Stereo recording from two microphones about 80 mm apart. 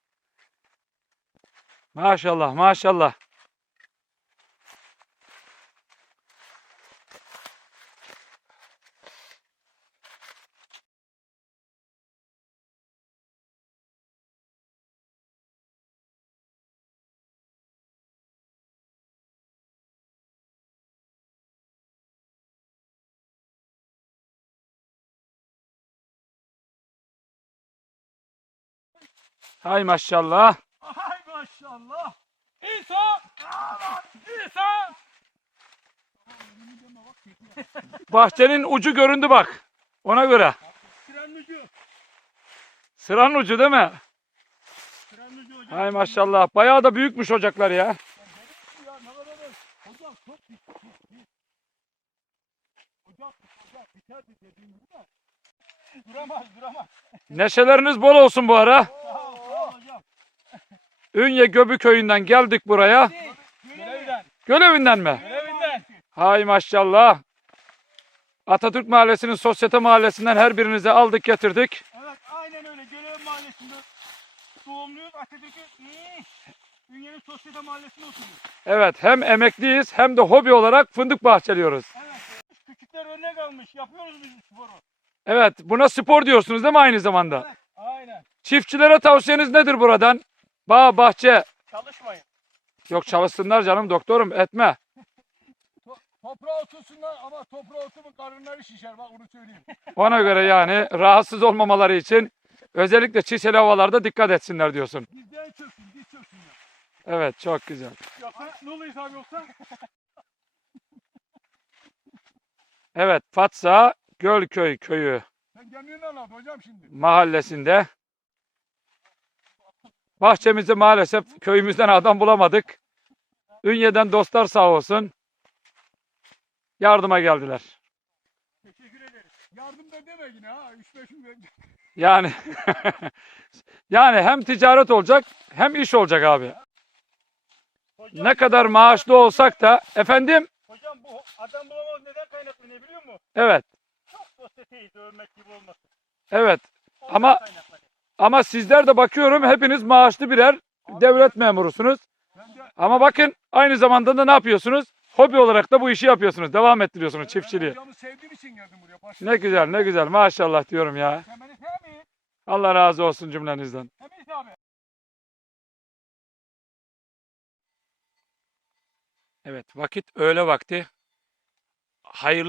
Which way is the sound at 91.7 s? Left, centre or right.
Right.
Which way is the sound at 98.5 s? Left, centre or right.
Left.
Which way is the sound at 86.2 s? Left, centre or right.
Centre.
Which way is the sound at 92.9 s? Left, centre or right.
Centre.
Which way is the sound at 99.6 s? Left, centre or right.
Centre.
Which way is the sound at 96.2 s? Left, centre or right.
Centre.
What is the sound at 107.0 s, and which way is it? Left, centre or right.
A man's voice, centre.